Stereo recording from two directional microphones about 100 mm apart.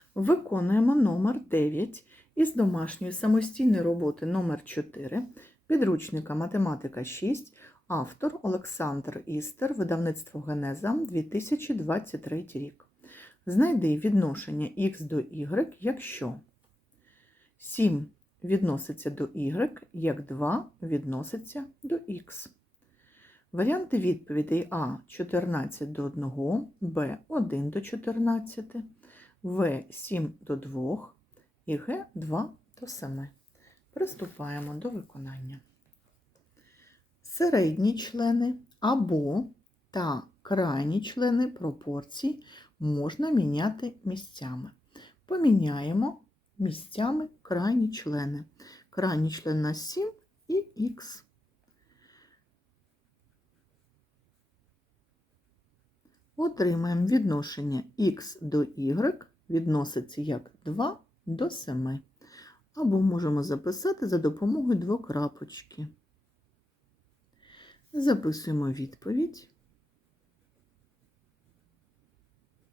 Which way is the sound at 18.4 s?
20° left (ahead or behind).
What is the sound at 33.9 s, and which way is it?
Speech, 20° left (ahead or behind).